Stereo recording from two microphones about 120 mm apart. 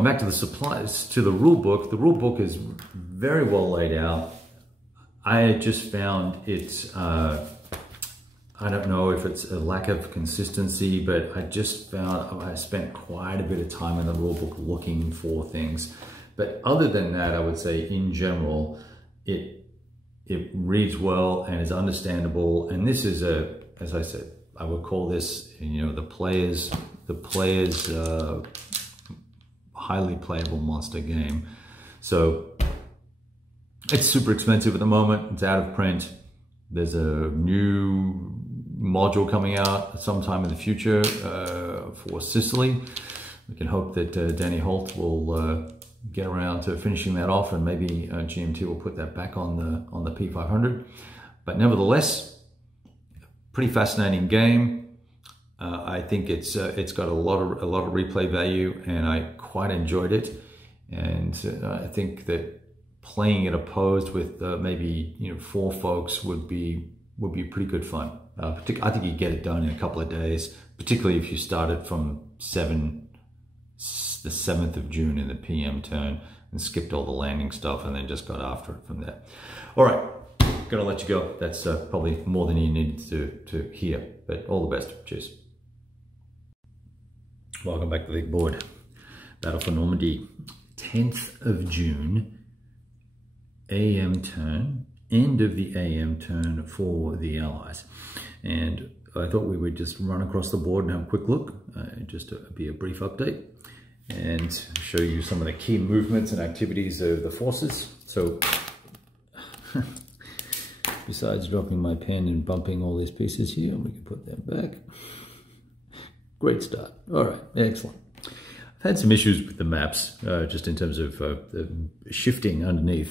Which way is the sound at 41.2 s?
10° right (ahead or behind).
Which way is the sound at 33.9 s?
15° right (ahead or behind).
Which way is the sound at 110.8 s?
50° left (ahead or behind).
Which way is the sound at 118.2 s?
35° left (ahead or behind).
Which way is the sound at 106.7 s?
20° left (ahead or behind).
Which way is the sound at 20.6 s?
20° right (ahead or behind).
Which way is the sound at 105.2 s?
15° right (ahead or behind).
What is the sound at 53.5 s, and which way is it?
Speech, centre (ahead or behind).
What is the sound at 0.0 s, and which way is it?
Speech, 15° right (ahead or behind).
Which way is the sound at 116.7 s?
45° left (ahead or behind).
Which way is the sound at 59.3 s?
15° right (ahead or behind).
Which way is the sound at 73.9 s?
10° right (ahead or behind).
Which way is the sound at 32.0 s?
20° right (ahead or behind).